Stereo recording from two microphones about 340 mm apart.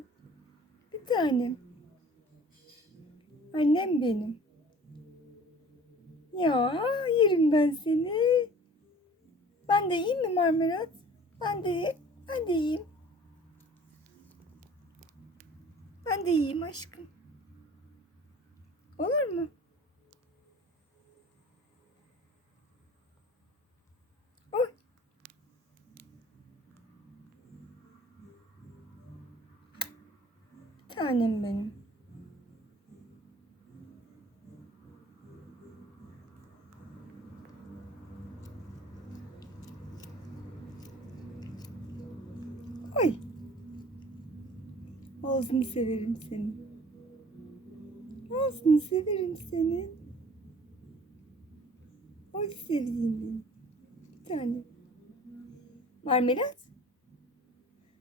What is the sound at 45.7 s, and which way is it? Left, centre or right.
Speech, centre.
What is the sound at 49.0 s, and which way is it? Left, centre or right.
Speech, centre.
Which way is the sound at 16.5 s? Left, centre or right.
Centre.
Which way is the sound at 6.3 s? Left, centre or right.
Centre.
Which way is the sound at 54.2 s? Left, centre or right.
Centre.